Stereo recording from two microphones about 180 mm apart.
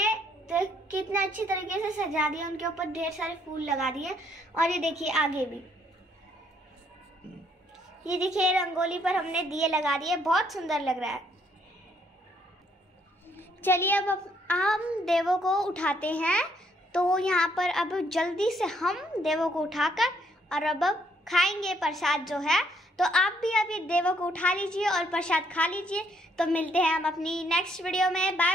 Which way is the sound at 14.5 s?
5° left (ahead or behind).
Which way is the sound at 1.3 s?
10° right (ahead or behind).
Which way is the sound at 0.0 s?
5° right (ahead or behind).